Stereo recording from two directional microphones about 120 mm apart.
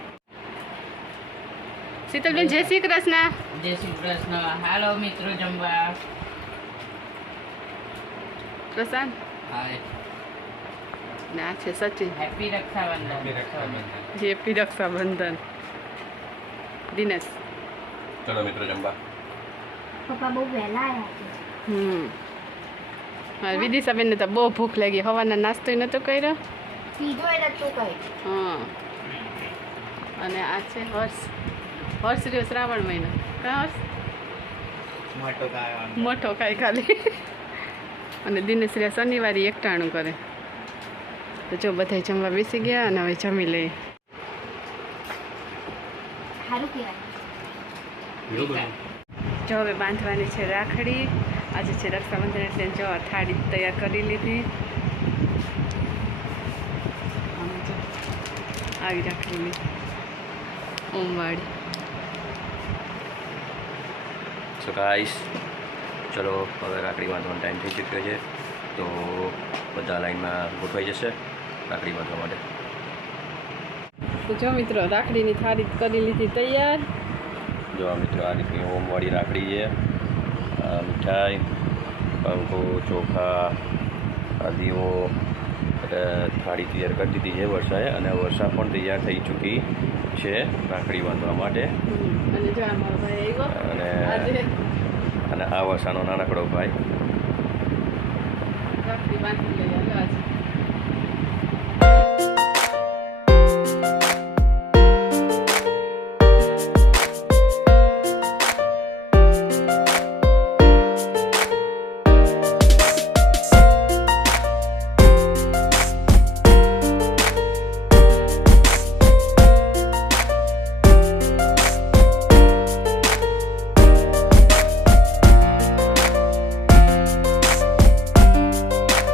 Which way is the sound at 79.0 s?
Centre (ahead or behind).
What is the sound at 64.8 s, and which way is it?
Speech, 5° left (ahead or behind).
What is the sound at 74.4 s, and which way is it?
Speech, 60° right (ahead or behind).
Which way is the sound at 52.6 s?
5° right (ahead or behind).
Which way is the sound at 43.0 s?
20° right (ahead or behind).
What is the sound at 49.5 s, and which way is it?
Speech, 10° right (ahead or behind).